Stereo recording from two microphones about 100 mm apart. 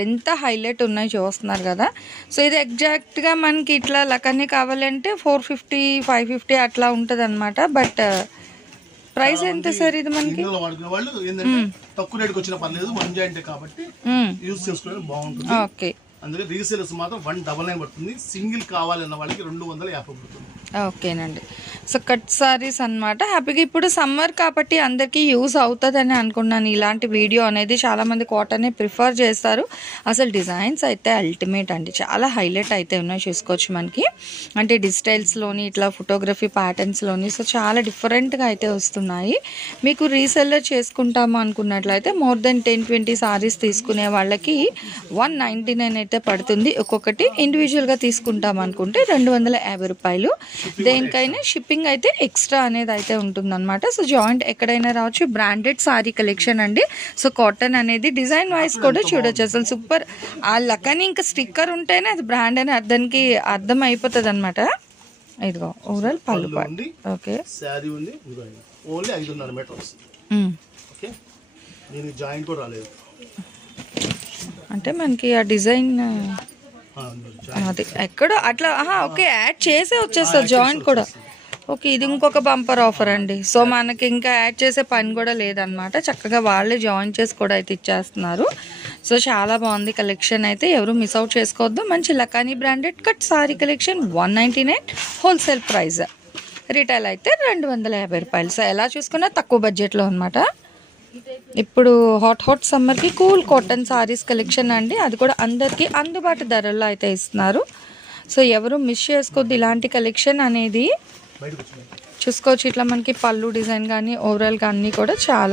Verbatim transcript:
ఎంత హైలైట్ ఉన్నాయి చూస్తున్నారు కదా. సో ఇది ఎగ్జాక్ట్గా మనకి ఇట్లా లకన్నీ కావాలంటే ఫోర్ ఫిఫ్టీ ఫైవ్ ఫిఫ్టీ అట్లా ఉంటుంది అనమాట. బట్ ప్రైస్ ఎంత సార్ ఇది మనకి? తక్కువ రేట్కి వచ్చిన పర్లేదు, వన్ జాయింట్ కాబట్టి యూస్ చేసుకోవడానికి బాగుంటుంది. ఓకే, అందుకే రీసేల్స్ మాత్రం వన్ డబల్ నైన్ పడుతుంది. సింగిల్ కావాలన్న వాళ్ళకి రెండు వందల యాభై పడుతుంది. ఓకేనండి. సో కట్ సారీస్ అనమాట. హ్యాపీగా ఇప్పుడు సమ్మర్ కాబట్టి అందరికీ యూస్ అవుతుందని అనుకున్నాను ఇలాంటి వీడియో అనేది. చాలామంది కాటనే ప్రిఫర్ చేస్తారు. అసలు డిజైన్స్ అయితే అల్టిమేట్ అండి, చాలా హైలైట్ అయితే ఉన్నాయి చూసుకోవచ్చు మనకి. అంటే డిజిటైల్స్లోని ఇట్లా ఫోటోగ్రఫీ ప్యాటర్న్స్లోని సో చాలా డిఫరెంట్గా అయితే వస్తున్నాయి. మీకు రీసెల్లర్ చేసుకుంటాము అనుకున్నట్లయితే more than ten twenty saris తీసుకునే వాళ్ళకి వన్ నైంటీ నైన్ అయితే పడుతుంది ఒక్కొక్కటి. ఇండివిజువల్గా తీసుకుంటాం అనుకుంటే రెండు వందల యాభై రూపాయలు. దేనికైనా షిప్పింగ్ అయితే ఎక్స్ట్రా అనేది అయితే ఉంటుందన్నమాట. సో జాయింట్ ఎక్కడైనా రావచ్చు. బ్రాండెడ్ సారీ కలెక్షన్ అండి. సో కాటన్ అనేది డిజైన్ వైజ్ కూడా చూడొచ్చు. అసలు సూపర్. ఆ లకని ఇంకా స్టిక్కర్ ఉంటేనే అది బ్రాండ్ అని అర్థానికి అర్థం అయిపోతుంది అనమాట. ఇదిగో ఓవరాల్ పళ్ళు పాటు. ఓకే, అంటే మనకి ఆ డిజైన్ అది ఎక్కడో అట్లా ఓకే యాడ్ చేసే వచ్చేస్తుంది జాయింట్ కూడా. ఓకే, ఇది ఇంకొక బంపర్ ఆఫర్ అండి. సో మనకి ఇంకా యాడ్ చేసే పని కూడా లేదనమాట. చక్కగా వాళ్ళే జాయిన్ చేసి కూడా అయితే ఇచ్చేస్తున్నారు. సో చాలా బాగుంది కలెక్షన్ అయితే, ఎవరు మిస్ అవుట్ చేసుకోవద్దు. మంచి లకానీ branded cut sorry collection one ninety nine wholesale price. Retail అయితే రెండు వందల యాభై రూపాయలు. సో ఎలా చూసుకున్నా తక్కువ బడ్జెట్లో అనమాట. ఇప్పుడు హాట్ హాట్ సమ్మర్కి కూల్ కాటన్ సారీస్ కలెక్షన్ అండి. అది కూడా అందరికీ అందుబాటు ధరల్లో అయితే ఇస్తున్నారు. సో ఎవరు మిస్ చేసుకోవద్దు ఇలాంటి కలెక్షన్ అనేది. చూసుకోవచ్చు ఇట్లా మనకి పళ్ళు డిజైన్ కానీ ఓవరాల్గా అన్నీ కూడా చాలా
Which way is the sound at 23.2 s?
25° left (ahead or behind).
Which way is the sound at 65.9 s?
25° left (ahead or behind).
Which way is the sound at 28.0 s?
45° left (ahead or behind).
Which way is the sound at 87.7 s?
50° left (ahead or behind).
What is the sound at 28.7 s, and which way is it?
Speech, 30° left (ahead or behind).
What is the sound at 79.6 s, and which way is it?
A woman's voice, 65° left (ahead or behind).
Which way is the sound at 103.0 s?
60° left (ahead or behind).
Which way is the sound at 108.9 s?
65° left (ahead or behind).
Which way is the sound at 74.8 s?
35° left (ahead or behind).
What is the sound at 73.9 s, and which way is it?
Keys jangling, 75° left (ahead or behind).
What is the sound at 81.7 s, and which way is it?
Speech, 50° left (ahead or behind).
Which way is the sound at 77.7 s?
35° left (ahead or behind).